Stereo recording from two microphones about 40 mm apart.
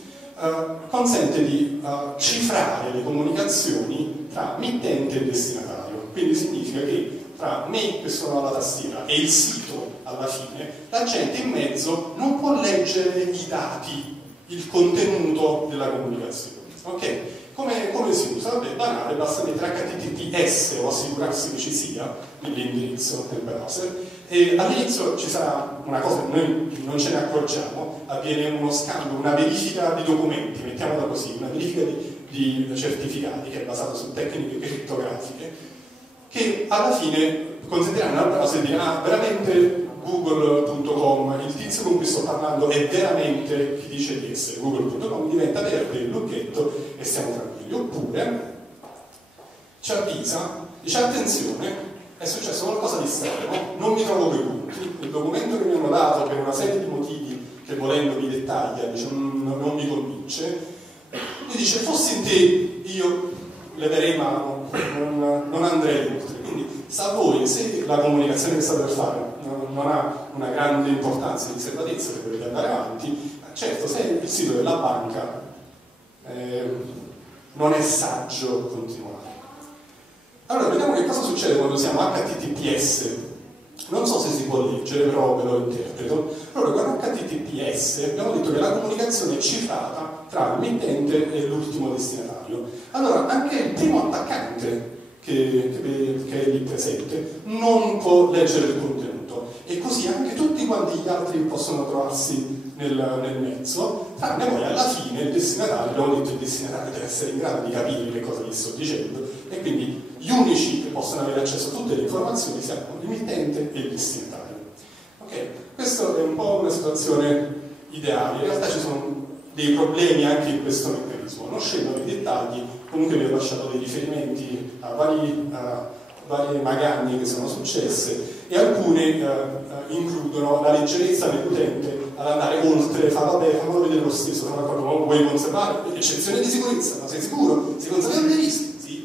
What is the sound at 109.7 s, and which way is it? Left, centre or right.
A man's voice, centre.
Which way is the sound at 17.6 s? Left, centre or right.
Centre.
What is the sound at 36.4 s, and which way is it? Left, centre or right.
A man's voice, centre.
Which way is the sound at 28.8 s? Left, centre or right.
Centre.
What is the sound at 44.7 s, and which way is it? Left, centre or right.
A man's voice, centre.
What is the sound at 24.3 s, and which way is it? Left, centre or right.
A man's voice, centre.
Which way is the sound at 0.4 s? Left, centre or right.
Centre.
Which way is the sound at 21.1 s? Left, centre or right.
Centre.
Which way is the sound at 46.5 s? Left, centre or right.
Centre.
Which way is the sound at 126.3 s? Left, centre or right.
Centre.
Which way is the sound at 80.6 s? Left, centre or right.
Centre.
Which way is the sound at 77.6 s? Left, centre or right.
Centre.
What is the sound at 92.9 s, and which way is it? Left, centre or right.
Speech, centre.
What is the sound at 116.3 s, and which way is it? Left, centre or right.
A man's voice, centre.